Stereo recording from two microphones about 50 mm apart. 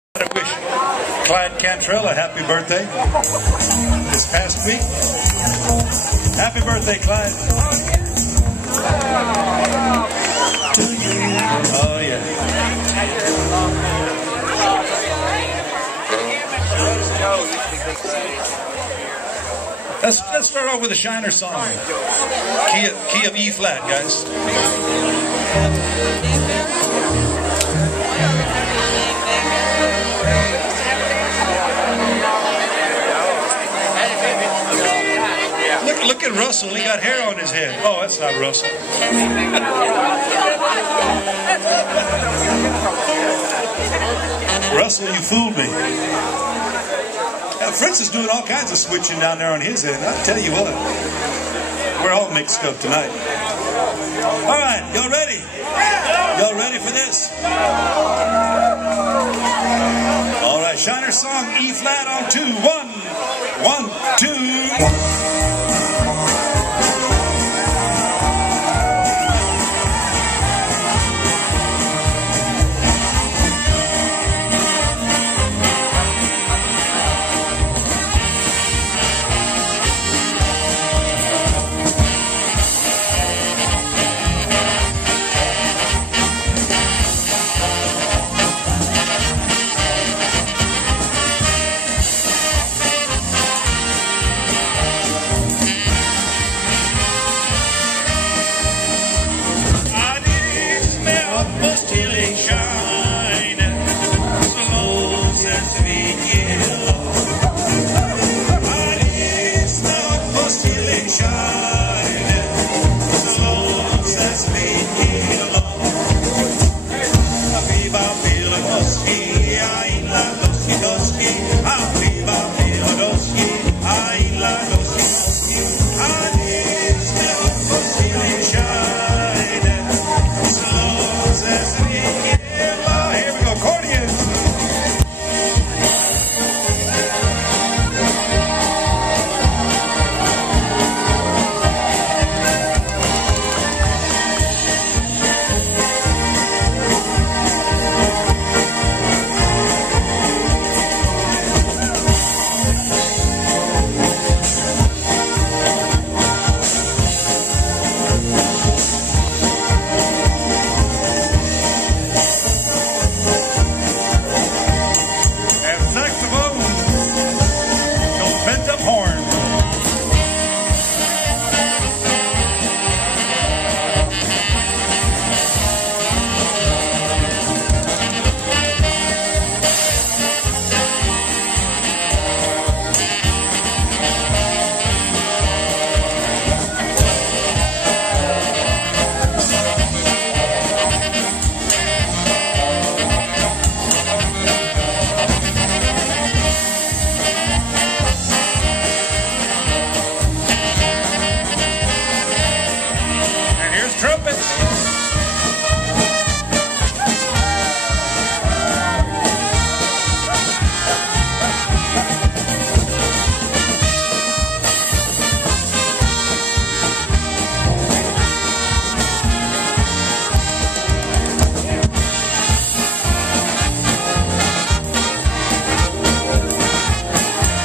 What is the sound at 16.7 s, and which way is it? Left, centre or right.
Music, left.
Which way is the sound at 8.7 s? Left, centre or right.
Left.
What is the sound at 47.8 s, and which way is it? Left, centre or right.
A man's voice, left.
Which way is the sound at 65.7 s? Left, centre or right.
Left.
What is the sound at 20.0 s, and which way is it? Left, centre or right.
A man's voice, left.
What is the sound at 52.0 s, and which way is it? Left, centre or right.
A man's voice, left.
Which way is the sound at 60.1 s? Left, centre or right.
Left.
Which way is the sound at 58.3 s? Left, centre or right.
Left.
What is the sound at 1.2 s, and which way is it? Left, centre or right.
Speech, left.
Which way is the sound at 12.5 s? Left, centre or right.
Left.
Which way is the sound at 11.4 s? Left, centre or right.
Left.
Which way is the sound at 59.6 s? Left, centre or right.
Left.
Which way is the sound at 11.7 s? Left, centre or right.
Left.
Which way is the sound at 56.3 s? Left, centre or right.
Left.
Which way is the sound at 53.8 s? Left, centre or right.
Left.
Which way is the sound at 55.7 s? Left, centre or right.
Left.